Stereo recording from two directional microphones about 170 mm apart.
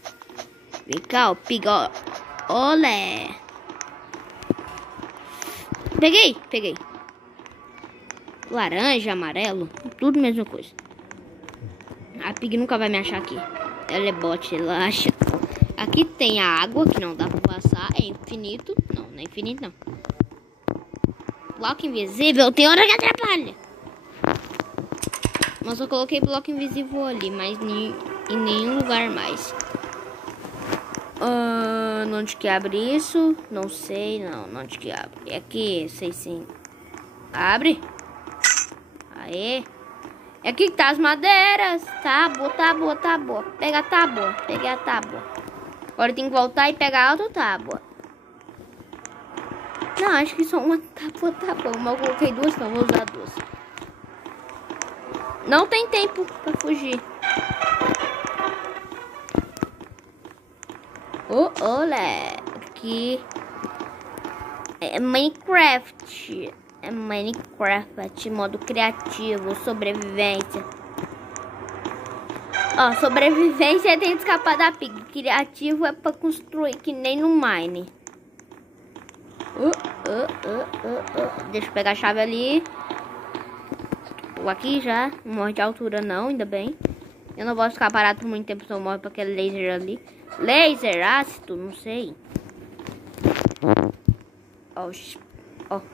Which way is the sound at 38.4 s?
50° right (ahead or behind).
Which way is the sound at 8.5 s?
Centre (ahead or behind).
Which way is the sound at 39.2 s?
Centre (ahead or behind).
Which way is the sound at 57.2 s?
55° right (ahead or behind).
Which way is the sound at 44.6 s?
5° right (ahead or behind).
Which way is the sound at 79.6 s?
5° right (ahead or behind).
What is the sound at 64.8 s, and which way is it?
Speech, centre (ahead or behind).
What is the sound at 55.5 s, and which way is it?
Speech, centre (ahead or behind).